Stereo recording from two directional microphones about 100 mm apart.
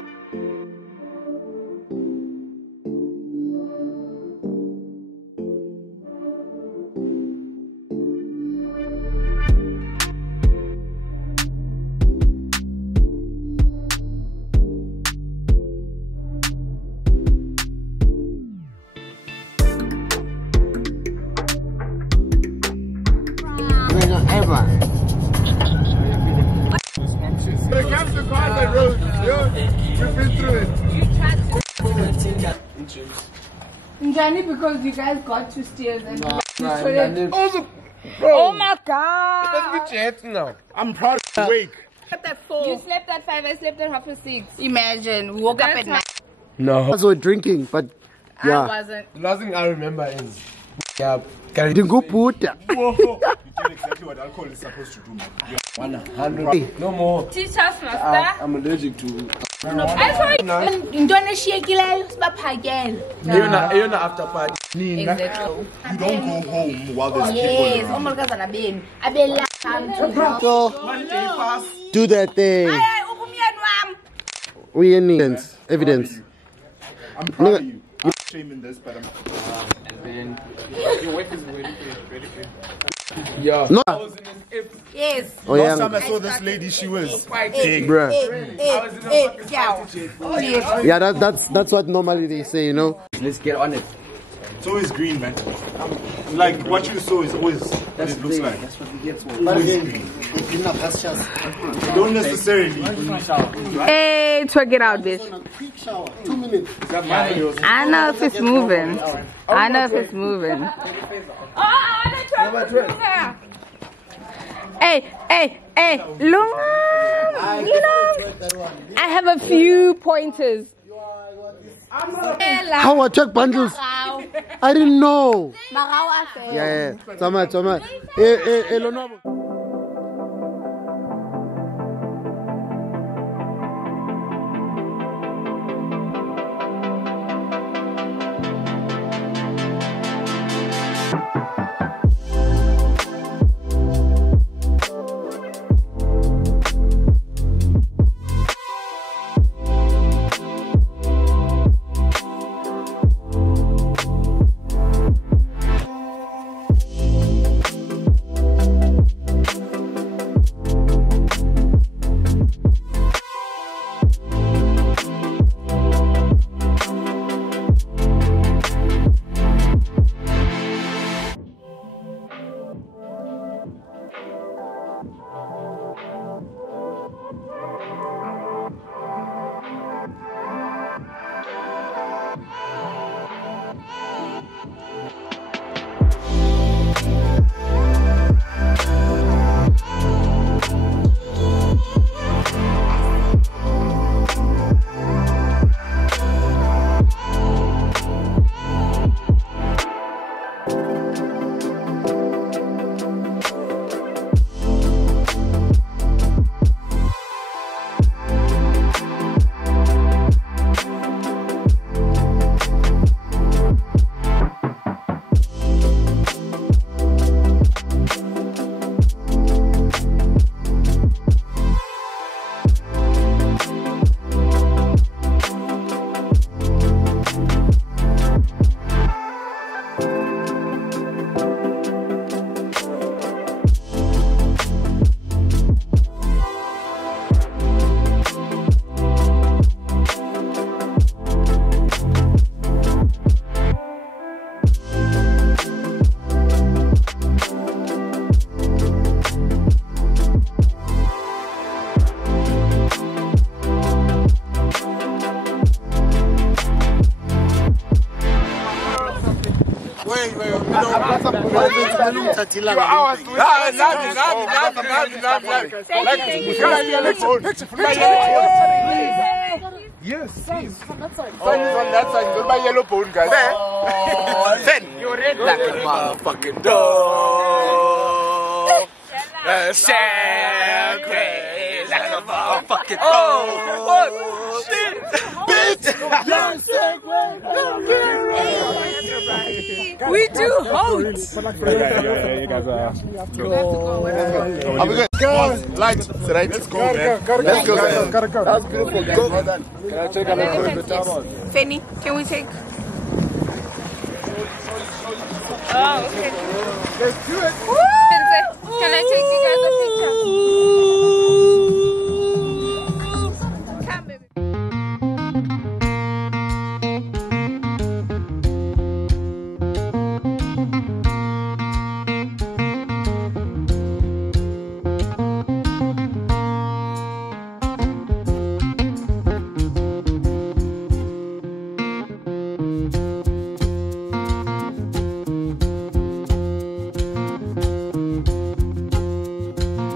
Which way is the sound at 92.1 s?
15° right (ahead or behind).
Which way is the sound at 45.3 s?
20° right (ahead or behind).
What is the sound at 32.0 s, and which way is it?
Music, 25° left (ahead or behind).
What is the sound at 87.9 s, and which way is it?
A man's voice, centre (ahead or behind).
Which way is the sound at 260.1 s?
5° left (ahead or behind).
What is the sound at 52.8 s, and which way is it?
Speech, 15° left (ahead or behind).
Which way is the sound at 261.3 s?
15° right (ahead or behind).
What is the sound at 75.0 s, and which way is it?
Speech, centre (ahead or behind).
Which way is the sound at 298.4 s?
15° right (ahead or behind).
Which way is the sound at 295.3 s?
Centre (ahead or behind).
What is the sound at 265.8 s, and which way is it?
Speech, 15° right (ahead or behind).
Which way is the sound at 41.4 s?
5° right (ahead or behind).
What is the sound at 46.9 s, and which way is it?
A woman's voice, 15° right (ahead or behind).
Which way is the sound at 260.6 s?
5° right (ahead or behind).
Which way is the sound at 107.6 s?
15° left (ahead or behind).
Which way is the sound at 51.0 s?
15° left (ahead or behind).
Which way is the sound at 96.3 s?
5° left (ahead or behind).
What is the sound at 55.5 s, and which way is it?
Speech, 5° left (ahead or behind).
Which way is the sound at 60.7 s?
15° right (ahead or behind).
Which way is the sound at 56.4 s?
15° right (ahead or behind).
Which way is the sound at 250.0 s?
Centre (ahead or behind).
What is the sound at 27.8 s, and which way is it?
Vehicle, 15° right (ahead or behind).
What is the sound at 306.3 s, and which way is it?
Speech, 15° left (ahead or behind).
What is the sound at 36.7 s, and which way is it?
Speech, 15° right (ahead or behind).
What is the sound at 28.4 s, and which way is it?
Speech, 20° left (ahead or behind).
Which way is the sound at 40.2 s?
15° left (ahead or behind).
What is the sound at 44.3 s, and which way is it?
A woman's voice, 25° right (ahead or behind).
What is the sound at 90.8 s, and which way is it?
Speech, 15° left (ahead or behind).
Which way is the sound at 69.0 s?
5° left (ahead or behind).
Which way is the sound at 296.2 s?
10° right (ahead or behind).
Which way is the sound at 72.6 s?
10° left (ahead or behind).